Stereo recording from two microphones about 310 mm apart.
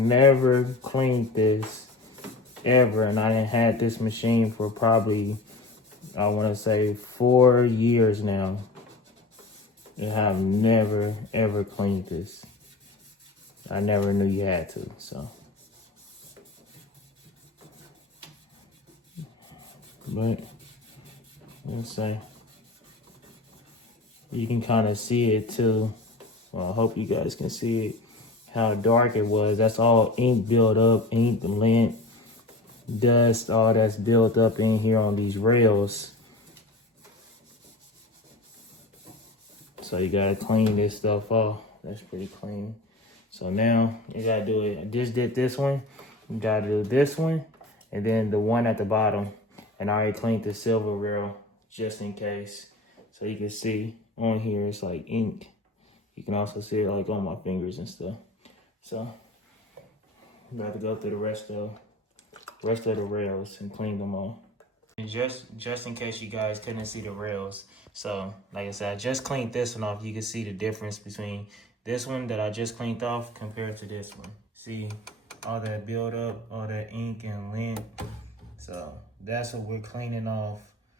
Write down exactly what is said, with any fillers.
Never cleaned this ever, and I didn't had this machine for probably, I want to say, four years now. And I've never ever cleaned this. I never knew you had to, so. But let's say you can kind of see it too. Well, I hope you guys can see it, how dark it was. That's all ink built up, ink, lint, dust, all that's built up in here on these rails. So you gotta clean this stuff off. That's pretty clean. So now you gotta do it. I just did this one. You gotta do this one, and then the one at the bottom. And I already cleaned the silver rail just in case. So you can see on here it's like ink. You can also see it like on my fingers and stuff. So I'm about to go through the rest of rest of the rails and clean them all. And just just in case you guys couldn't see the rails. So like I said, I just cleaned this one off. You can see the difference between this one that I just cleaned off compared to this one. See all that build up, all that ink and lint. So that's what we're cleaning off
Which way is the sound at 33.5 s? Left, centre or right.
Centre.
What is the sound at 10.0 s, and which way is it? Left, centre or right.
Speech, centre.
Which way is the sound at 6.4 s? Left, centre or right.
Centre.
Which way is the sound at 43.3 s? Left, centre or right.
Left.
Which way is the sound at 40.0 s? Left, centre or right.
Centre.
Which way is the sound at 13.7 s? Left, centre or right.
Centre.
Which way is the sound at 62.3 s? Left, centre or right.
Centre.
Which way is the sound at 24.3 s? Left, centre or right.
Centre.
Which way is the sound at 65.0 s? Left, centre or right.
Centre.